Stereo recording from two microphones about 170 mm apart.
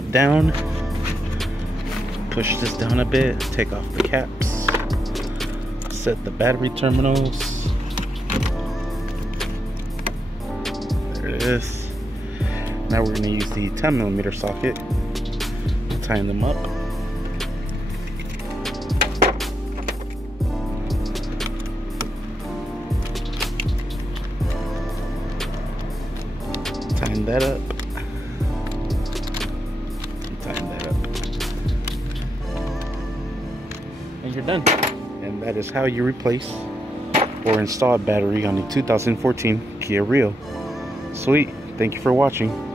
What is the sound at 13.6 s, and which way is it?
Speech, 20° right (ahead or behind).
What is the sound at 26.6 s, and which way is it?
Music, centre (ahead or behind).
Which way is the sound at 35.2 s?
15° right (ahead or behind).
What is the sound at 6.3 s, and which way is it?
Speech, 15° right (ahead or behind).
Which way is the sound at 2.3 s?
15° right (ahead or behind).